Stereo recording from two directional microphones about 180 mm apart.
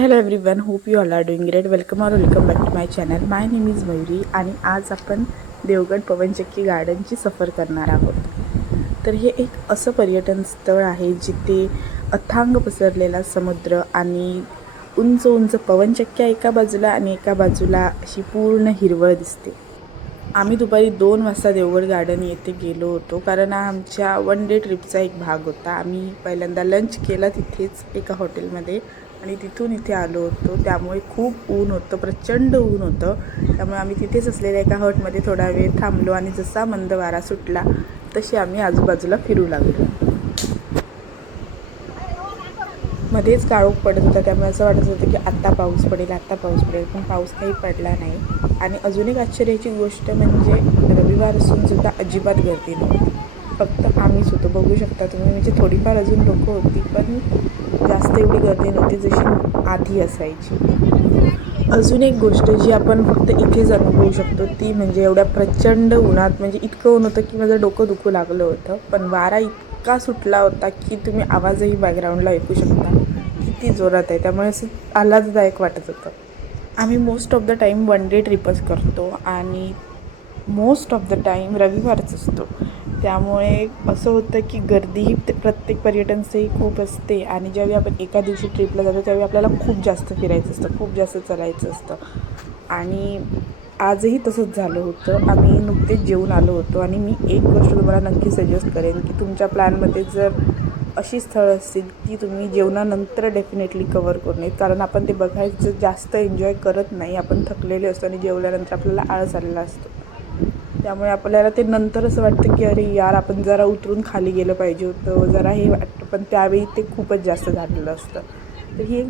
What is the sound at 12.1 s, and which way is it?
Speech, 20° right (ahead or behind).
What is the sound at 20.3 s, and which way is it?
Speech, 35° right (ahead or behind).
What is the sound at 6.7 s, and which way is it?
Speech, 20° right (ahead or behind).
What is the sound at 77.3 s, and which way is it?
A woman's voice, 40° right (ahead or behind).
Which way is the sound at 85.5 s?
45° right (ahead or behind).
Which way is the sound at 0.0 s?
35° right (ahead or behind).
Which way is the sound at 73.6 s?
15° right (ahead or behind).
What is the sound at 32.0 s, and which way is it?
A woman's voice, 20° right (ahead or behind).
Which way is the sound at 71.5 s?
25° right (ahead or behind).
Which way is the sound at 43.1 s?
25° right (ahead or behind).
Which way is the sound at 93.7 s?
15° right (ahead or behind).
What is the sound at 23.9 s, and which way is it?
A woman's voice, 20° right (ahead or behind).